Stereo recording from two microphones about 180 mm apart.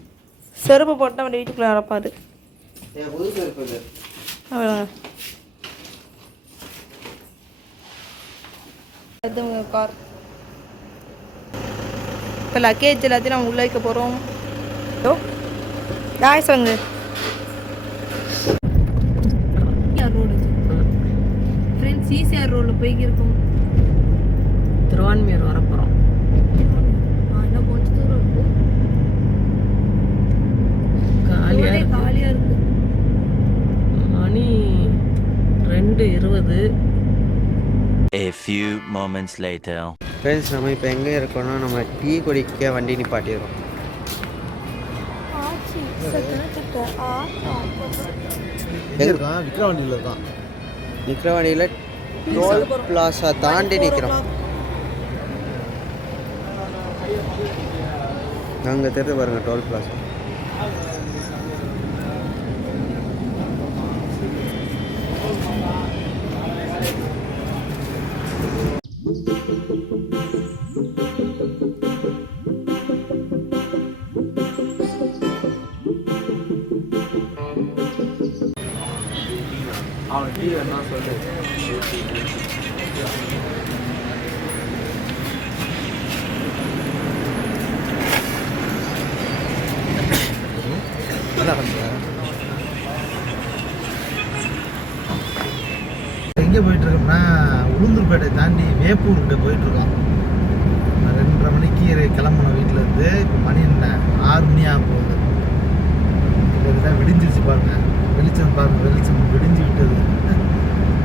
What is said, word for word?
செருப்பு போட்டு அவன் வீட்டுக்குள்ளே நடப்பார். அவ்வளோங்க. அதுங்க கார். இப்போ லக்கேஜ் எல்லாத்தையும் நம்ம உள்ளே வைக்க போகிறோம். ஹலோ யாய் சொல்லுங்க. ரோடு ஃப்ரெண்ட்ஸ் ஈசிஆர் ரோடில் போய்க்கு இருக்கோம். திருவான்மையூர் வரப்போகிறோம். இன்னும் கொஞ்சம் தூரம் இருக்கும். காலியாக காலியாக இருக்கு. மணி ரெண்டு இருபது. A few moments later. Friends, நம்ம இப்போ எங்கே இருக்கோம்னா நம்ம டீ குடிக்க வண்டி நிப்பாட்டிடுறோம். எங்கே இருக்கான்? விக்ரவாண்டியில் இருக்கான். விக்ரவாண்டியில் டோல் பிளாசா தாண்டி நிற்கிறோம். நாங்கள் தெரிஞ்சு பாருங்கள் டோல் பிளாசா. அவன் டீ வேணா சொல்லு. எங்கே போயிட்டு இருக்கோம்னா உளுந்தூர்பேட்டை தாண்டி வேப்பூர்கிட்ட போயிட்டு இருக்கோம். ரெண்டரை மணிக்கு கிளம்பணும் வீட்டில் இருந்து. இப்போ மணி என்ன ஆறு மணி ஆக போகுது. இதுதான் விடிஞ்சிருச்சு பாருங்க. வெளிச்சம் பாருங்க, வெளிச்சம் விடிஞ்சு விட்டது.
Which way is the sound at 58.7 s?
10° left (ahead or behind).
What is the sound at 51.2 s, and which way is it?
Speech, 35° right (ahead or behind).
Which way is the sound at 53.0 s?
35° right (ahead or behind).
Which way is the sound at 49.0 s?
25° left (ahead or behind).